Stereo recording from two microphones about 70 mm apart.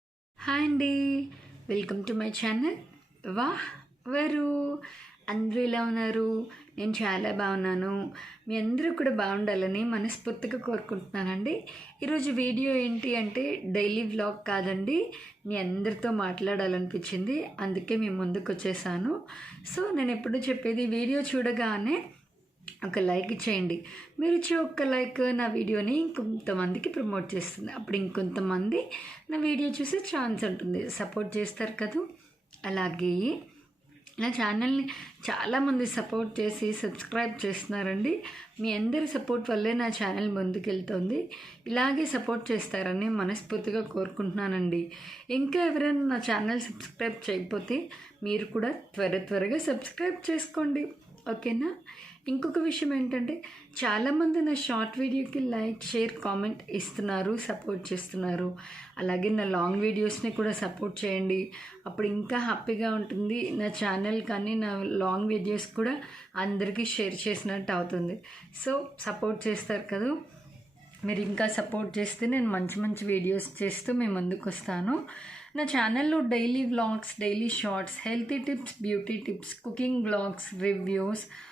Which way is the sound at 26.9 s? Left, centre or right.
Centre.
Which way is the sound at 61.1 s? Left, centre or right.
Centre.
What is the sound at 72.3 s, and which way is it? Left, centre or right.
Speech, left.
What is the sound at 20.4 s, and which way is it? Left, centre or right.
A woman's voice, centre.